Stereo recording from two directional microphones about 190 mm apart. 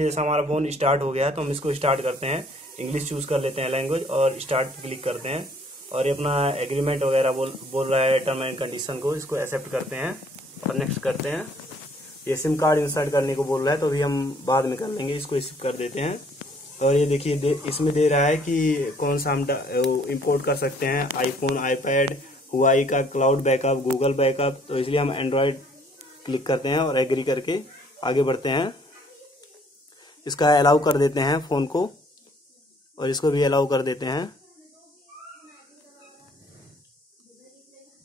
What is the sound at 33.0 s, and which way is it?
Speech, 20° left (ahead or behind).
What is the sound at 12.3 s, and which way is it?
Speech, 15° left (ahead or behind).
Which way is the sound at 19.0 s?
50° left (ahead or behind).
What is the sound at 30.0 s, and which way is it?
Speech, 20° left (ahead or behind).